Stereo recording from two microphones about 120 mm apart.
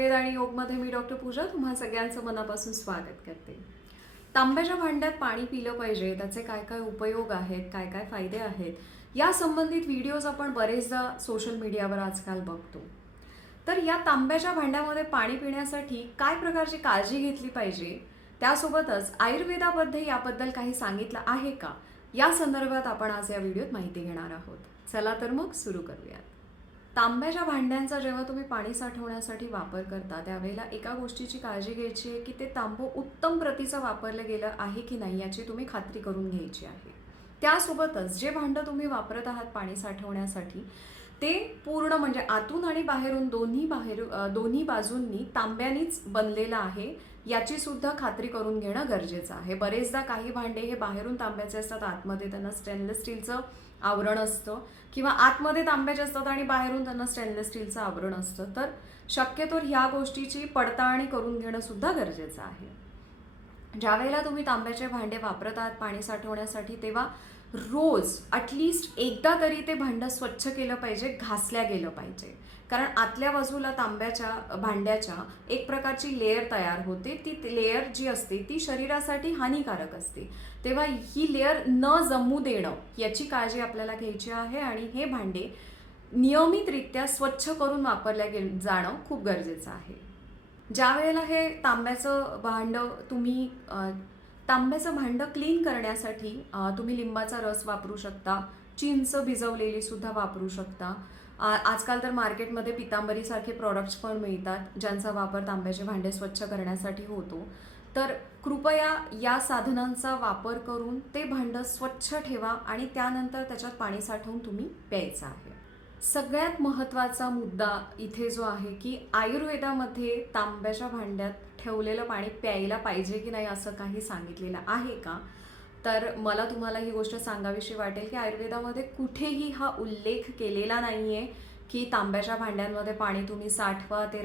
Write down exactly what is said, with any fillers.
वेद आणि योगमध्ये मी डॉक्टर पूजा तुम्हा सगळ्यांचं मनापासून स्वागत करते. तांब्याच्या भांड्यात पाणी पिलं पाहिजे, त्याचे काय काय उपयोग आहेत, काय काय फायदे आहेत, या संबंधित व्हिडिओज आपण बरेचदा सोशल मीडियावर आजकाल बघतो. तर या तांब्याच्या भांड्यामध्ये पाणी पिण्यासाठी काय प्रकारची काळजी घेतली पाहिजे, त्यासोबतच आयुर्वेदामध्ये याबद्दल काही सांगितलं आहे का, या संदर्भात आपण आज या व्हिडिओत माहिती घेणार आहोत. चला तर मग सुरू करूयात. तांब्याच्या भांड्यांचा जेव्हा तुम्ही पाणी साठवण्यासाठी वापर करता त्यावेळेला एका गोष्टीची काळजी घ्यायची आहे की ते तांबू उत्तम प्रतीचं वापरलं गेलं आहे की नाही याची तुम्ही खात्री करून घ्यायची आहे. त्यासोबतच जे भांडं तुम्ही वापरत आहात पाणी साठवण्यासाठी ते पूर्ण म्हणजे आतून आणि बाहेरून दोन्ही बाहेर दोन्ही बाजूंनी तांब्यानीच बनलेलं आहे याची सुद्धा खात्री करून घेणं गरजेचं आहे. बरेचदा काही भांडे हे बाहेरून तांब्याचे असतात, आतमध्ये त्यांना स्टेनलेस स्टीलचं आवरण असतं, किंवा आतमध्ये तांब्याचे असतात आणि बाहेरून त्यांना स्टेनलेस स्टीलचं आवरण असतं. तर शक्यतो ह्या गोष्टीची पडताळणी करून घेणं सुद्धा गरजेचं आहे. ज्या वेळेला तुम्ही तांब्याचे भांडे वापरत आहात पाणी साठवण्यासाठी तेव्हा रोज ॲटलिस्ट एकदा तरी ते भांडं स्वच्छ केलं पाहिजे, घासल्या गेलं पाहिजे. कारण आतल्या बाजूला तांब्याच्या भांड्याच्या एक प्रकारची लेयर तयार होते, ती लेयर जी असते ती शरीरासाठी हानिकारक असते. तेव्हा ही लेयर न जमू देणं याची काळजी आपल्याला घ्यायची आहे आणि हे भांडे नियमितरित्या स्वच्छ करून वापरल्या गे जाणं खूप गरजेचं आहे. ज्या वेळेला हे तांब्याचं भांडं तुम्ही तांब्याचं भांडं क्लीन करण्यासाठी तुम्ही लिंबाचा रस वापरू शकता, चिंच भिजवलेली सुद्धा वापरू शकता. आजकाल तर मार्केटमध्ये पितांबरीसारखे प्रॉडक्ट्स पण मिळतात ज्यांचा वापर तांब्याचे भांडे स्वच्छ करण्यासाठी होतो. तर कृपया या साधनांचा वापर करून ते भांडं स्वच्छ ठेवा आणि त्यानंतर त्याच्यात पाणी साठवून तुम्ही प्यायचं आहे. सगळ्यात महत्त्वाचा मुद्दा इथे जो आहे की आयुर्वेदामध्ये तांब्याच्या भांड्यात ठेवलेलं पाणी प्यायला पाहिजे की नाही असं काही सांगितलेलं आहे का, तर मला तुम्हाला ही गोष्ट सांगावीशी वाटेल की आयुर्वेदामध्ये कुठेही हा उल्लेख केलेला नाही आहे की तांब्याच्या भांड्यांमध्ये पाणी तुम्ही साठवा, ते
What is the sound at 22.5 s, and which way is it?
A woman's voice, 15° left (ahead or behind).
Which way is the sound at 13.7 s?
15° left (ahead or behind).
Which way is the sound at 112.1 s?
20° left (ahead or behind).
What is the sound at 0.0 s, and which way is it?
A woman's voice, 15° left (ahead or behind).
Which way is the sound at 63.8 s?
15° left (ahead or behind).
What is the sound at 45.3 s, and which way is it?
A woman's voice, 15° left (ahead or behind).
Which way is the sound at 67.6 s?
20° left (ahead or behind).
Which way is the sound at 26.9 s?
15° left (ahead or behind).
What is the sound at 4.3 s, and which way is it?
A woman's voice, 15° left (ahead or behind).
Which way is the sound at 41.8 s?
15° left (ahead or behind).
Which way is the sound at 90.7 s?
15° left (ahead or behind).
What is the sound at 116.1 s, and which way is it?
A woman's voice, 15° left (ahead or behind).